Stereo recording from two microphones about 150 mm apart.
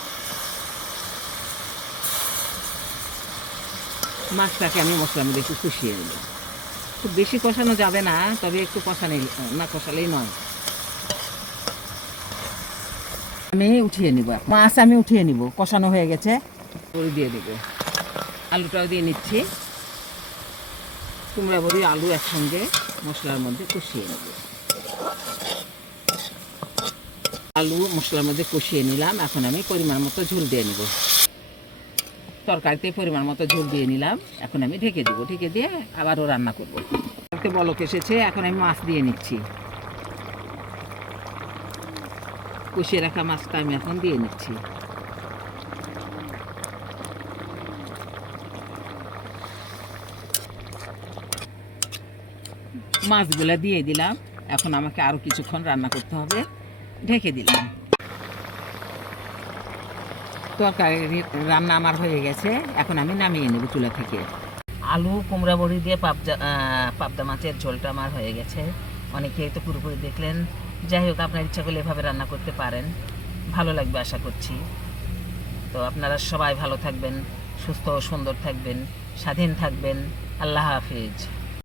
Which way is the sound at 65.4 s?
Centre (ahead or behind).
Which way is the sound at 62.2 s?
90° left.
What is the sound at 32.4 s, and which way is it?
Speech, 90° left.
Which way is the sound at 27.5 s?
90° right.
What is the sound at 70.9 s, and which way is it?
Speech, centre (ahead or behind).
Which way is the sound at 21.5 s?
90° right.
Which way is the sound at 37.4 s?
90° right.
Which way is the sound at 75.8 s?
Centre (ahead or behind).